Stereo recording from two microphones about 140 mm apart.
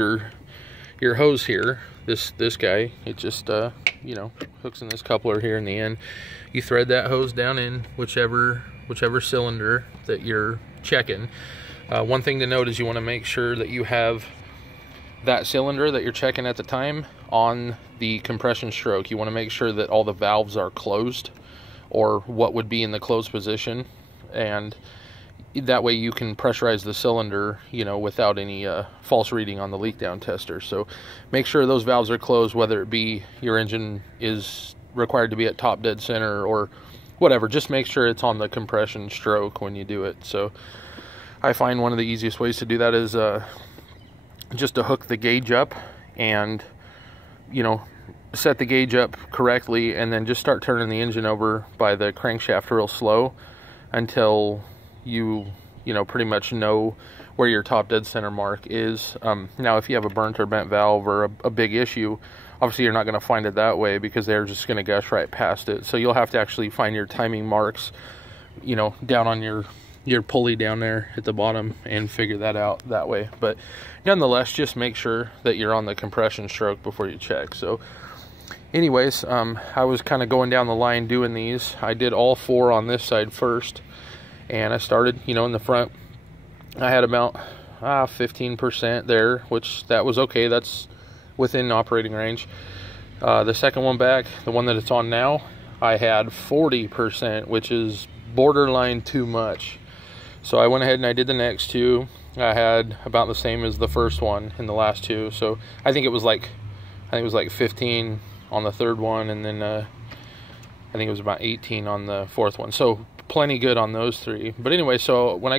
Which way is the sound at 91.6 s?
10° left (ahead or behind).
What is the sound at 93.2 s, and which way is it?
Speech, 10° left (ahead or behind).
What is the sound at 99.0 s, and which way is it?
Speech, 25° left (ahead or behind).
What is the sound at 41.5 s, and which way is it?
Speech, centre (ahead or behind).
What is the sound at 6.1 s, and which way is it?
Speech, centre (ahead or behind).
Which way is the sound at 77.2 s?
15° left (ahead or behind).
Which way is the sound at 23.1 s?
5° left (ahead or behind).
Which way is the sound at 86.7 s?
10° left (ahead or behind).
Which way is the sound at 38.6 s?
Centre (ahead or behind).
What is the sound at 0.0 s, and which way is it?
Speech, 10° left (ahead or behind).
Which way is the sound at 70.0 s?
15° left (ahead or behind).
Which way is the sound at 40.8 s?
10° left (ahead or behind).